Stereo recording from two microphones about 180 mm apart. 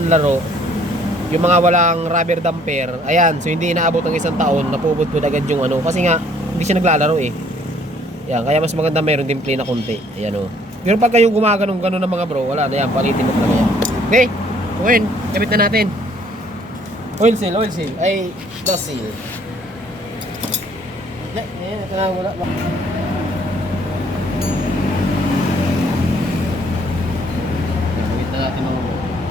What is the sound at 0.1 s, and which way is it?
A man's voice, 40° right (ahead or behind).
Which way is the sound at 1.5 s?
40° right (ahead or behind).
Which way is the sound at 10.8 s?
40° right (ahead or behind).